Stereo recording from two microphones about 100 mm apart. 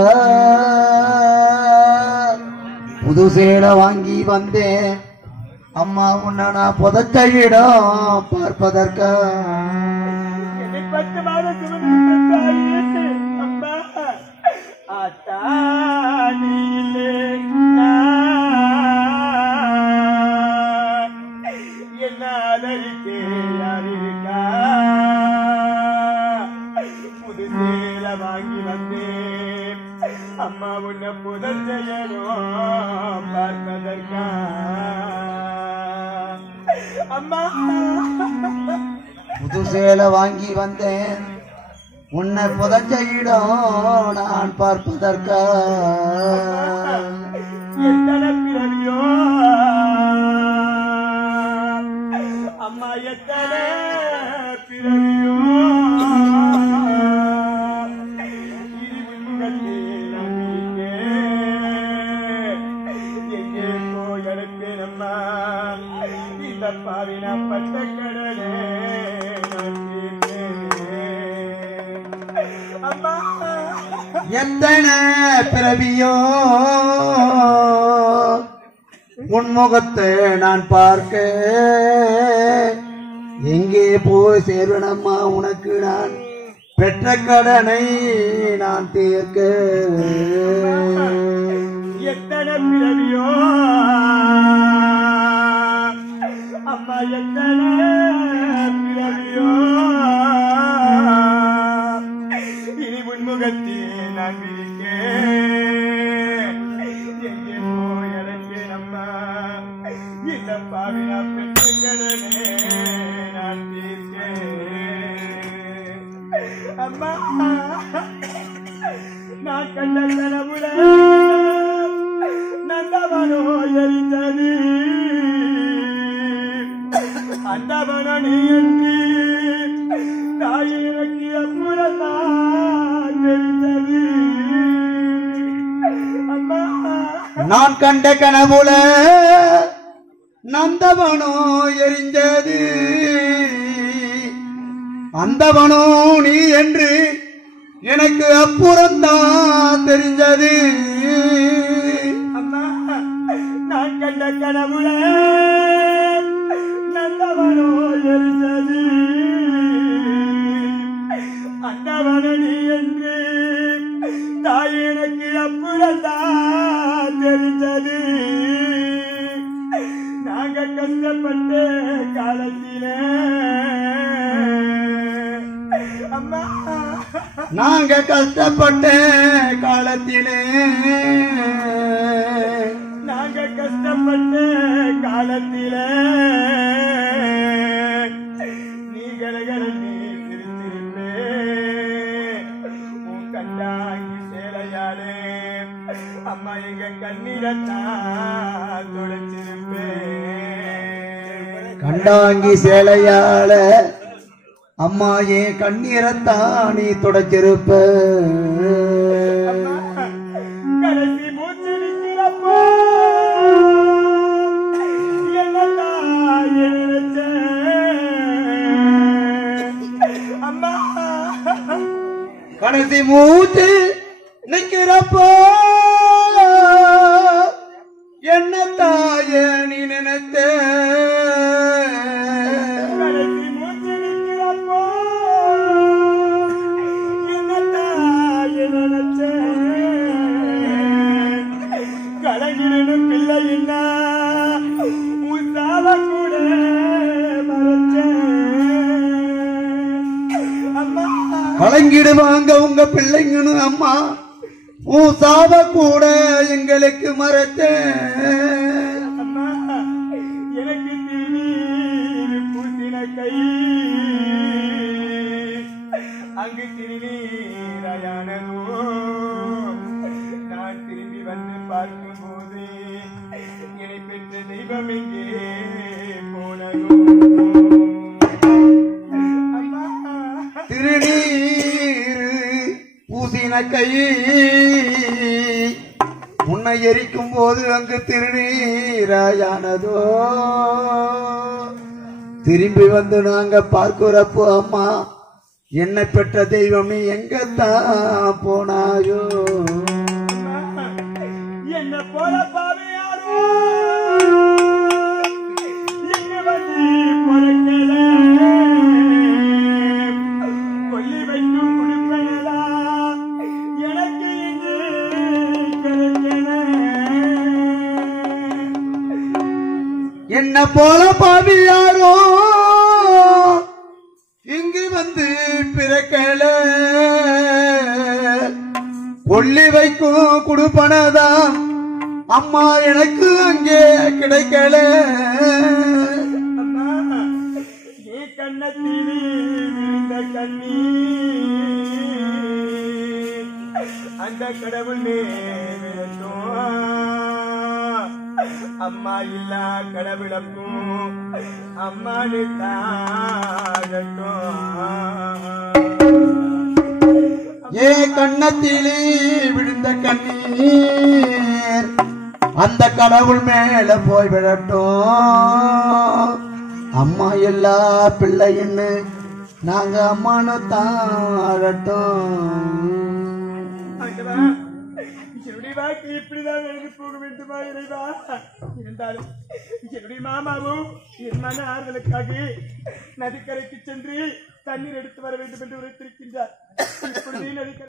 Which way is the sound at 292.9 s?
15° right (ahead or behind).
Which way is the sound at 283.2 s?
20° right (ahead or behind).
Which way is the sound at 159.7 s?
Centre (ahead or behind).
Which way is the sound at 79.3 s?
20° right (ahead or behind).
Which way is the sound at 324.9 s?
25° right (ahead or behind).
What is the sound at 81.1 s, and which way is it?
Mantra, 10° right (ahead or behind).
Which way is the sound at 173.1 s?
55° left (ahead or behind).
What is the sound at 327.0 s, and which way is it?
Music, 20° right (ahead or behind).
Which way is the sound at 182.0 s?
20° right (ahead or behind).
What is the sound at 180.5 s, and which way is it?
Music, 15° right (ahead or behind).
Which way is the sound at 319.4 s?
15° right (ahead or behind).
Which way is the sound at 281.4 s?
20° right (ahead or behind).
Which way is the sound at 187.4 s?
30° left (ahead or behind).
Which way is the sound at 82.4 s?
25° right (ahead or behind).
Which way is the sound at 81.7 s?
15° right (ahead or behind).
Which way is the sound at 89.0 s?
5° right (ahead or behind).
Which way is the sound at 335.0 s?
30° right (ahead or behind).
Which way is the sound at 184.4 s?
40° left (ahead or behind).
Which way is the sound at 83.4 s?
15° right (ahead or behind).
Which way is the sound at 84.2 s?
Centre (ahead or behind).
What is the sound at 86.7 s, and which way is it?
Mantra, 15° right (ahead or behind).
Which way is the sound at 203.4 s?
30° right (ahead or behind).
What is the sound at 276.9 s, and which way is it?
Music, 30° right (ahead or behind).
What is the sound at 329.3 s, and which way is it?
A man's voice, 25° right (ahead or behind).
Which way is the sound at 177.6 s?
20° right (ahead or behind).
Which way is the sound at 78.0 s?
25° right (ahead or behind).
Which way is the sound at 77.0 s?
30° right (ahead or behind).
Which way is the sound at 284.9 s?
20° right (ahead or behind).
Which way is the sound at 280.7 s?
20° right (ahead or behind).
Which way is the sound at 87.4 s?
20° right (ahead or behind).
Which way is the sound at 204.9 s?
15° right (ahead or behind).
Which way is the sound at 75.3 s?
30° right (ahead or behind).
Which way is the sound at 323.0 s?
20° right (ahead or behind).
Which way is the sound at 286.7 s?
20° right (ahead or behind).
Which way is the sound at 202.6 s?
25° right (ahead or behind).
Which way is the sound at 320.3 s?
25° right (ahead or behind).